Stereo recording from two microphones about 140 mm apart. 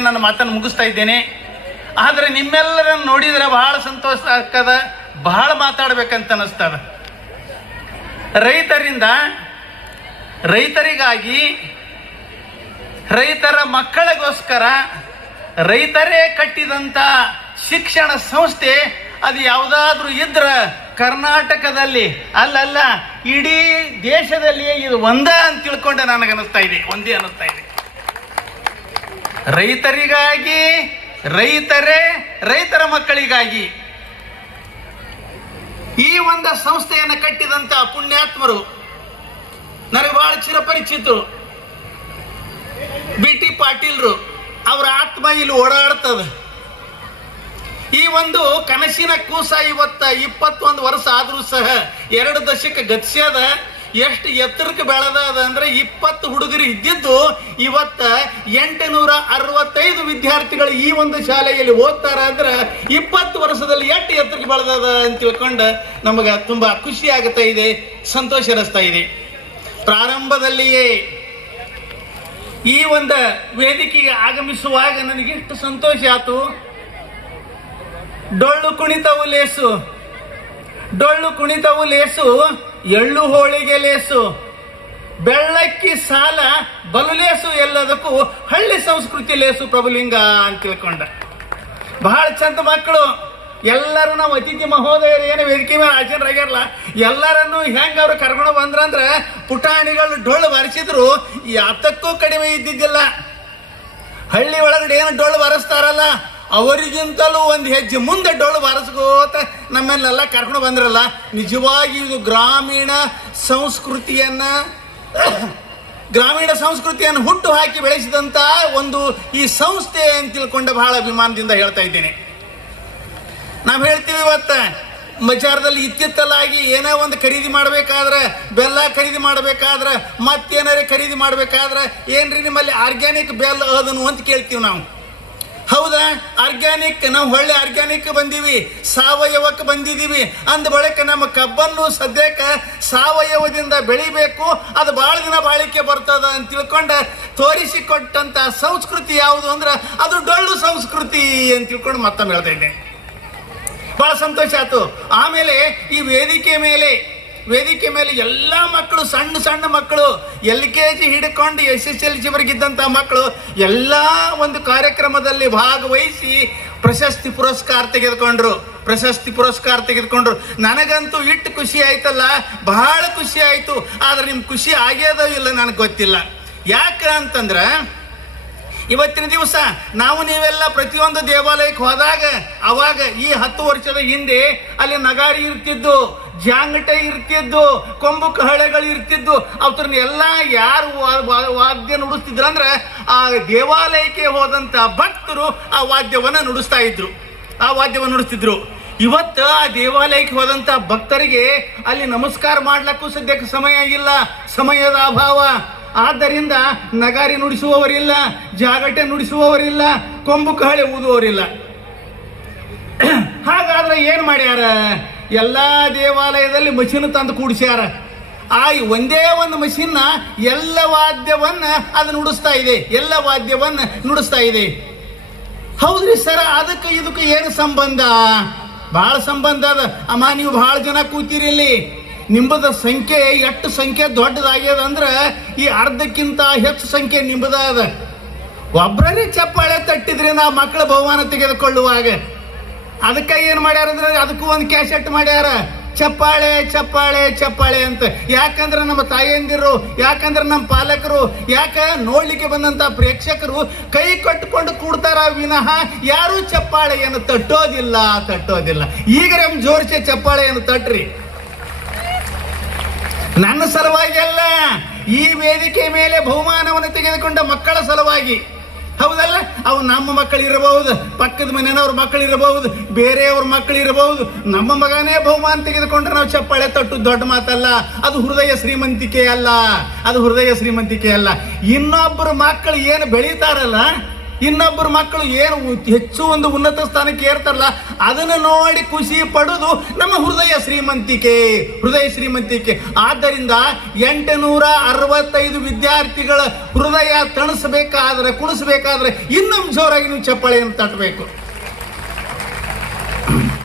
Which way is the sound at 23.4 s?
5° right (ahead or behind).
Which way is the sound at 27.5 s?
70° right (ahead or behind).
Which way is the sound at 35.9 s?
25° right (ahead or behind).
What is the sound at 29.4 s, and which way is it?
A man's voice, 10° right (ahead or behind).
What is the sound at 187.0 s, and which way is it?
A man's voice, 25° right (ahead or behind).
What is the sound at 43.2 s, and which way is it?
A man's voice, 35° right (ahead or behind).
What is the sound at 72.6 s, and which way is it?
A man's voice, 35° right (ahead or behind).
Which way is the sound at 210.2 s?
25° right (ahead or behind).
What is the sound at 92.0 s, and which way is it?
A man's voice, 30° right (ahead or behind).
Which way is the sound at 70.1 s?
35° right (ahead or behind).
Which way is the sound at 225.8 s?
30° right (ahead or behind).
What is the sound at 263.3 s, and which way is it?
A man's voice, 30° right (ahead or behind).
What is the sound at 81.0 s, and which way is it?
A man's voice, 30° right (ahead or behind).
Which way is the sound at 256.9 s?
25° right (ahead or behind).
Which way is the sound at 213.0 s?
20° right (ahead or behind).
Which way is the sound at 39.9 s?
35° right (ahead or behind).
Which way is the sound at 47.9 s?
35° right (ahead or behind).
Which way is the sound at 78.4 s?
35° right (ahead or behind).